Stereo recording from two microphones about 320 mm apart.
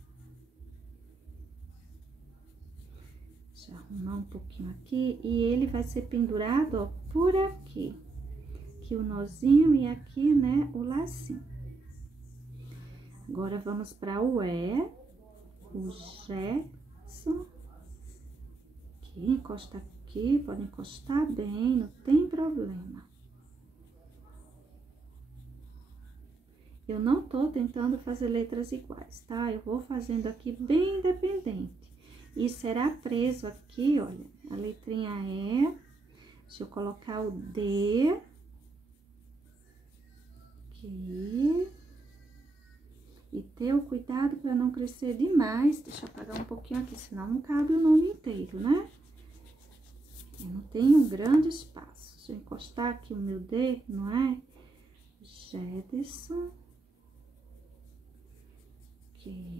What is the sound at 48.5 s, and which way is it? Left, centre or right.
Speech, centre.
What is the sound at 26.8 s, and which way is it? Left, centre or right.
Speech, centre.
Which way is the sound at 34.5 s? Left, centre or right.
Centre.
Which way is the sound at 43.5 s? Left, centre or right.
Centre.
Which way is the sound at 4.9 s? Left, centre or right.
Centre.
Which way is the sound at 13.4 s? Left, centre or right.
Centre.